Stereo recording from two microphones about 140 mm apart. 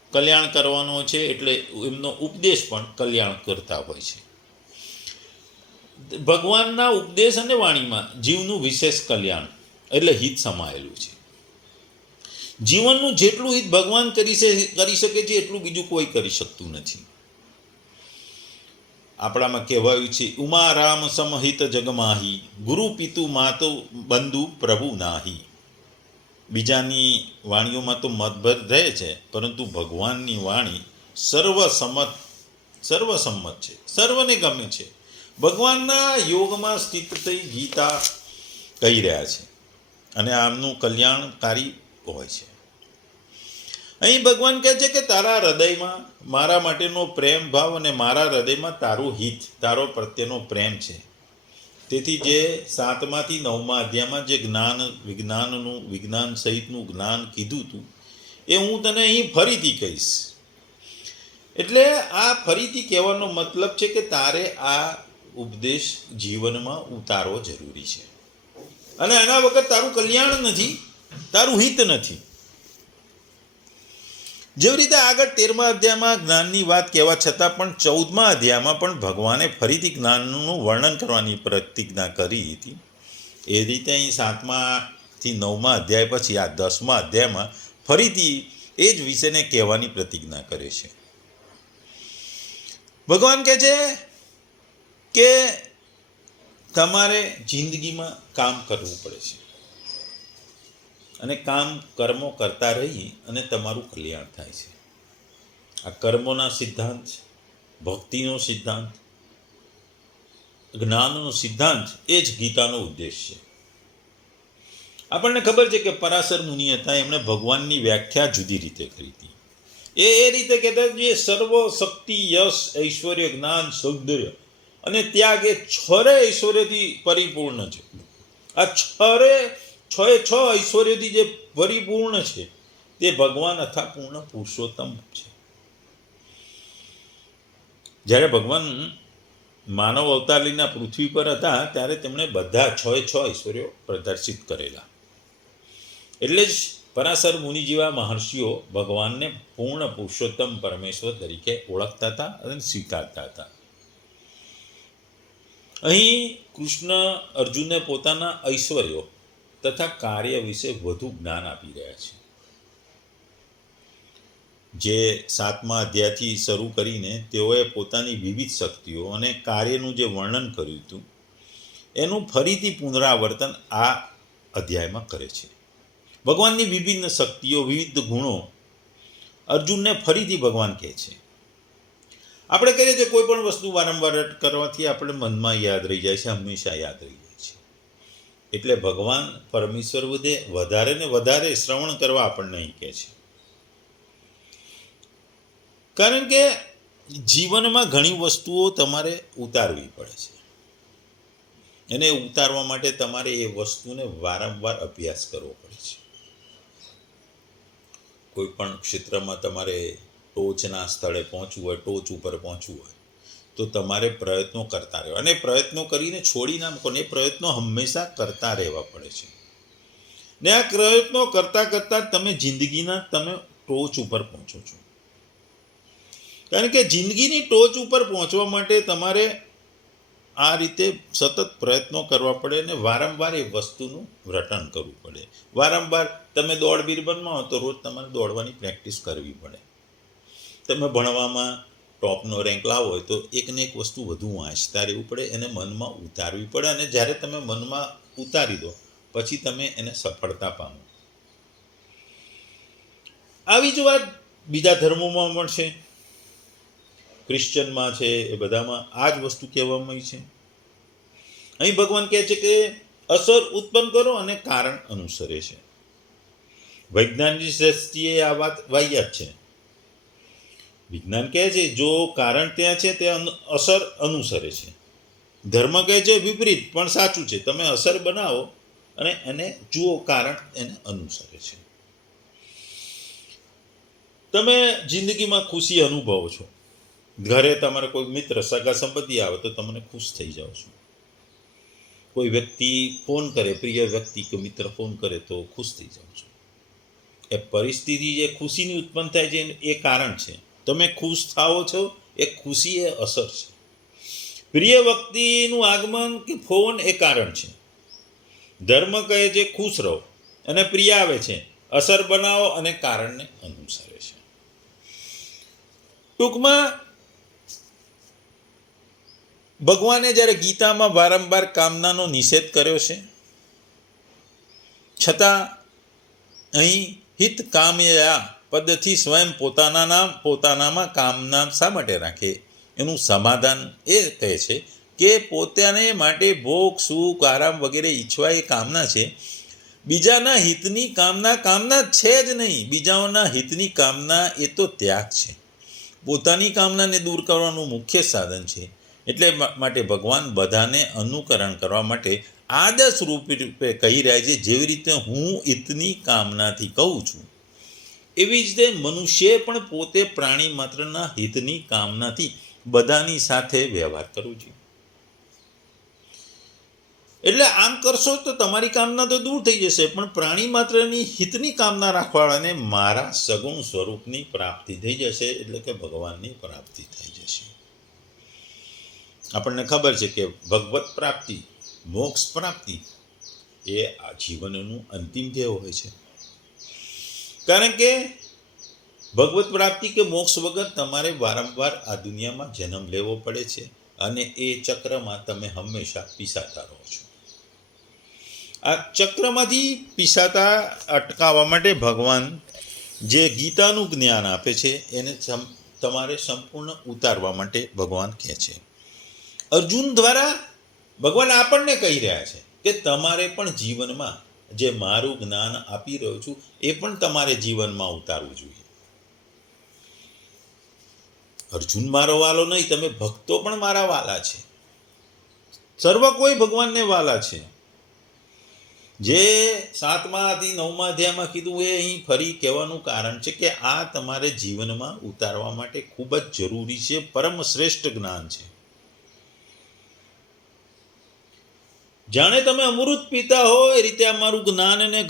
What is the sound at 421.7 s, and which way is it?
Speech, 35° left (ahead or behind).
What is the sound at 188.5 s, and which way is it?
Speech, 35° left (ahead or behind).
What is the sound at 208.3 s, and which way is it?
Speech, 40° left (ahead or behind).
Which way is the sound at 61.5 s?
40° left (ahead or behind).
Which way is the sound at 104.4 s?
25° left (ahead or behind).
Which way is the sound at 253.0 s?
40° left (ahead or behind).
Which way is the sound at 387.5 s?
40° left (ahead or behind).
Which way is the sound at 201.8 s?
35° left (ahead or behind).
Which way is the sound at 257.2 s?
45° left (ahead or behind).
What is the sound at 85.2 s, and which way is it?
Speech, 25° left (ahead or behind).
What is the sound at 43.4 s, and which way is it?
Speech, 25° left (ahead or behind).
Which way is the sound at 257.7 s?
40° left (ahead or behind).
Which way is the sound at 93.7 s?
20° left (ahead or behind).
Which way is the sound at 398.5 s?
40° left (ahead or behind).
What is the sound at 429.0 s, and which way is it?
Speech, 30° left (ahead or behind).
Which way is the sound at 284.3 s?
45° left (ahead or behind).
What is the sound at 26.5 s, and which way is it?
Speech, 30° left (ahead or behind).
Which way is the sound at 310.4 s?
35° left (ahead or behind).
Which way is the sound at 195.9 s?
40° left (ahead or behind).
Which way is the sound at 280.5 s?
35° left (ahead or behind).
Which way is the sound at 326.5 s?
25° left (ahead or behind).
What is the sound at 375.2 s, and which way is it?
Speech, 40° left (ahead or behind).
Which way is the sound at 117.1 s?
30° left (ahead or behind).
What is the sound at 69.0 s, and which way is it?
Speech, 40° left (ahead or behind).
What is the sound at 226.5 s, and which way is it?
Speech, 35° left (ahead or behind).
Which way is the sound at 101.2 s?
30° left (ahead or behind).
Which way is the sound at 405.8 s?
45° left (ahead or behind).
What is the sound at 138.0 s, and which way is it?
A man's voice, 30° left (ahead or behind).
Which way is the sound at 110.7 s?
35° left (ahead or behind).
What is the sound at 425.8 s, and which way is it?
A man's voice, 30° left (ahead or behind).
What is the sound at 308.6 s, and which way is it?
A man's voice, 40° left (ahead or behind).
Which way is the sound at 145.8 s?
25° left (ahead or behind).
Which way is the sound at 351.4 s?
20° left (ahead or behind).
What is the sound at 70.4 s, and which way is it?
Speech, 35° left (ahead or behind).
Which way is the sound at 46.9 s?
35° left (ahead or behind).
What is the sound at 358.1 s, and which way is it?
A man's voice, 40° left (ahead or behind).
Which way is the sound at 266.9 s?
40° left (ahead or behind).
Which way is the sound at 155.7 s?
35° left (ahead or behind).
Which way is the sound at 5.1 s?
35° left (ahead or behind).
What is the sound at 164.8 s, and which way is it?
A man's voice, 30° left (ahead or behind).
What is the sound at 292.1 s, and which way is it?
Speech, 45° left (ahead or behind).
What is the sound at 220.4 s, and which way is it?
Speech, 40° left (ahead or behind).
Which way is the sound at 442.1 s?
40° left (ahead or behind).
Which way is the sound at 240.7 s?
35° left (ahead or behind).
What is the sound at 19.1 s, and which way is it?
A man's voice, 35° left (ahead or behind).